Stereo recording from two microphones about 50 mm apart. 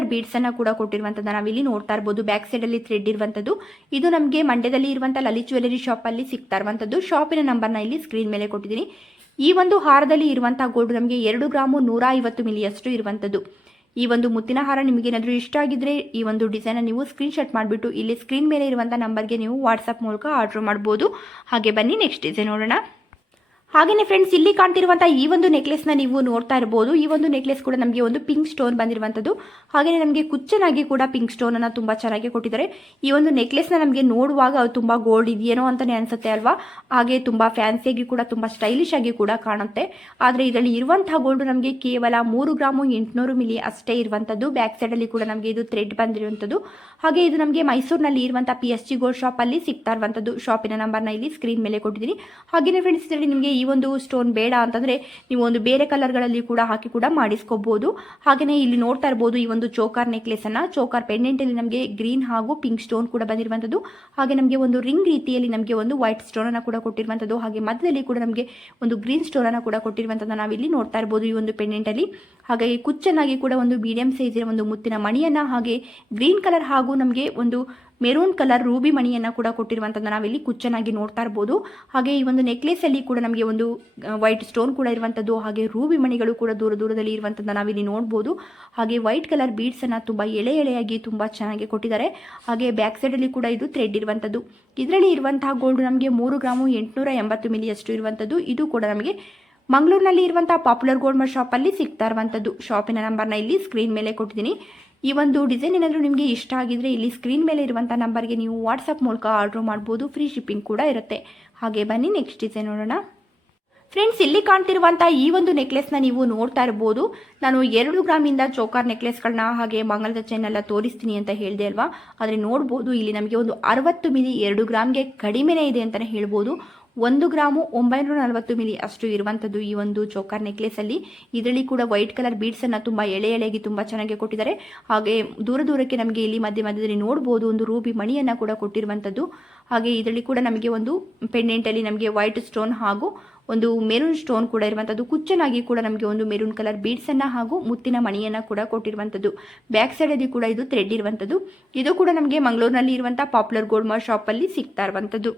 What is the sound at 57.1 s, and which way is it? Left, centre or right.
A woman's voice, centre.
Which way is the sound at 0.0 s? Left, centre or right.
Centre.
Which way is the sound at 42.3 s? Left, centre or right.
Centre.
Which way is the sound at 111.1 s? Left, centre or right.
Centre.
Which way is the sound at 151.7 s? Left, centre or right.
Centre.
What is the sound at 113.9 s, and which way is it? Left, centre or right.
A woman's voice, centre.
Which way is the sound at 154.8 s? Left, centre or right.
Centre.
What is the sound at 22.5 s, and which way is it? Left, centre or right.
A woman's voice, centre.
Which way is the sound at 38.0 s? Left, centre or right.
Left.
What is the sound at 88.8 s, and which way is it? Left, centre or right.
A woman's voice, centre.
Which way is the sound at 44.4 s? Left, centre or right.
Centre.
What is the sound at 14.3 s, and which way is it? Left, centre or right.
A woman's voice, centre.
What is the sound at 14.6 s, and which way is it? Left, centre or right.
Speech, centre.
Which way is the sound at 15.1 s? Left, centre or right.
Centre.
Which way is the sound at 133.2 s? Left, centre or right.
Centre.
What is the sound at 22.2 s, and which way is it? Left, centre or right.
A woman's voice, centre.